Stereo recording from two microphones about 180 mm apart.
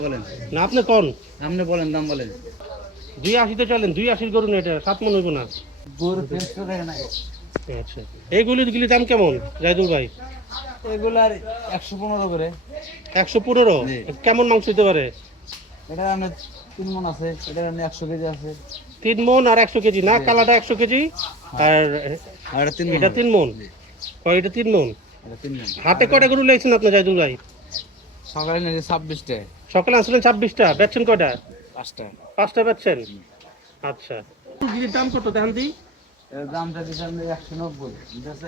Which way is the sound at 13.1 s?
45° right (ahead or behind).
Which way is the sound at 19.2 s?
45° right (ahead or behind).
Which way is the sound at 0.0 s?
50° right (ahead or behind).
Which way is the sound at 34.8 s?
90° right.